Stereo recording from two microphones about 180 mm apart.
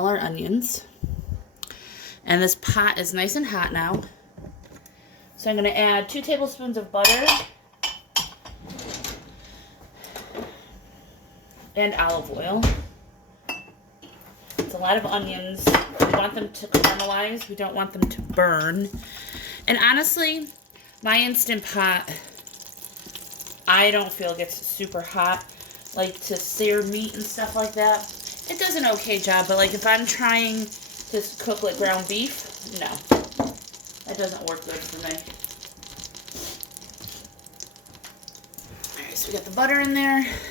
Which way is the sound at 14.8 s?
40° left (ahead or behind).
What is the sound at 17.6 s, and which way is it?
Speech, 60° left (ahead or behind).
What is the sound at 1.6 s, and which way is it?
Speech, 55° left (ahead or behind).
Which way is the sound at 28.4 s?
70° left (ahead or behind).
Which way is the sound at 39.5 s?
65° left (ahead or behind).